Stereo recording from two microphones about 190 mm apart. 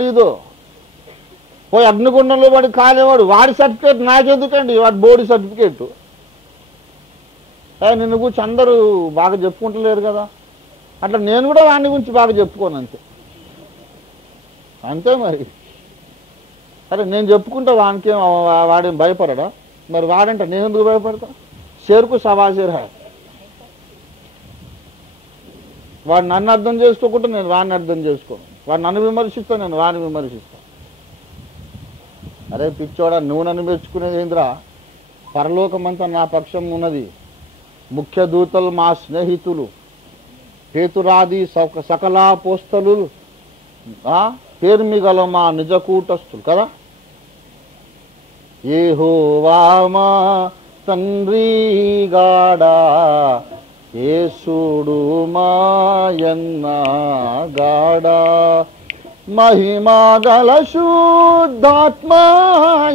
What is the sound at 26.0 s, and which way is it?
A man's voice, 35° right (ahead or behind).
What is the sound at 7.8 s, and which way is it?
A man's voice, 35° right (ahead or behind).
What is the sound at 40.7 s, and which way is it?
A man's voice, 40° right (ahead or behind).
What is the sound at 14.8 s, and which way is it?
A man's voice, 35° right (ahead or behind).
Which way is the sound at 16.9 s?
35° right (ahead or behind).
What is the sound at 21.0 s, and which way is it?
A man's voice, 30° right (ahead or behind).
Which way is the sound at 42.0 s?
40° right (ahead or behind).